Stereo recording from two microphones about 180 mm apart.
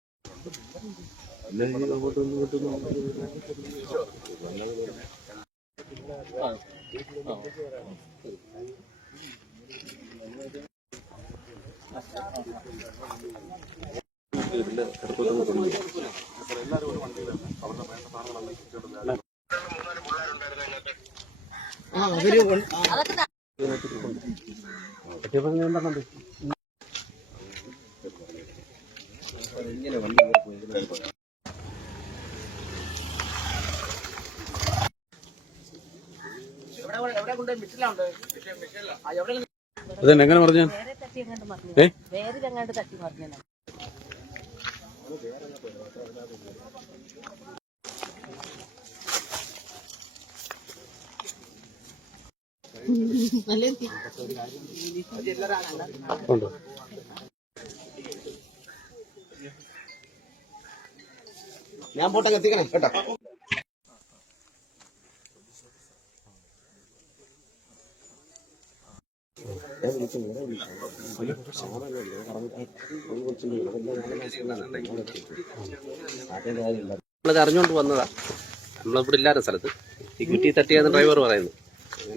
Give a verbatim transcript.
ഇങ്ങനെ വണ്ടി അതെങ്ങനെ പറഞ്ഞു ഉണ്ടോ ഞാൻ പോട്ടെ എത്തിക്കണം കേട്ടോ. നമ്മളത് അറിഞ്ഞുകൊണ്ട് വന്നതാ. നമ്മളിവിടെ ഇല്ലാത്ത സ്ഥലത്ത് ഈ കുറ്റി തട്ടിയാന്ന് ഡ്രൈവർ പറയുന്നു.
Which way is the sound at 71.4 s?
15° left (ahead or behind).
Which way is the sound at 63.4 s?
Centre (ahead or behind).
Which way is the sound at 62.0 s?
35° left (ahead or behind).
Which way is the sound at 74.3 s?
Centre (ahead or behind).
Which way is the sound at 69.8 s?
15° left (ahead or behind).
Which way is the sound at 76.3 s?
10° left (ahead or behind).